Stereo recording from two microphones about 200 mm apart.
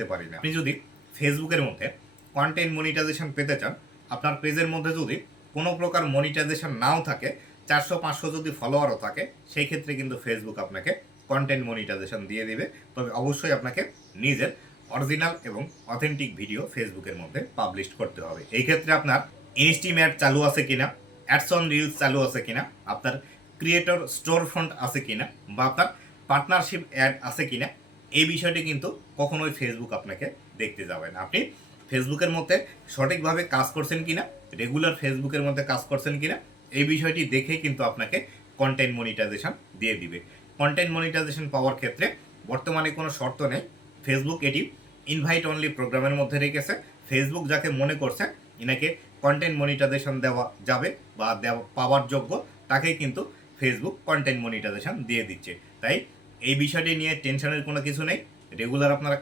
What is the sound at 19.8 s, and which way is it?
Speech, 5° right (ahead or behind).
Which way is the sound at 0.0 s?
5° right (ahead or behind).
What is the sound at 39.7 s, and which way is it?
Speech, 5° right (ahead or behind).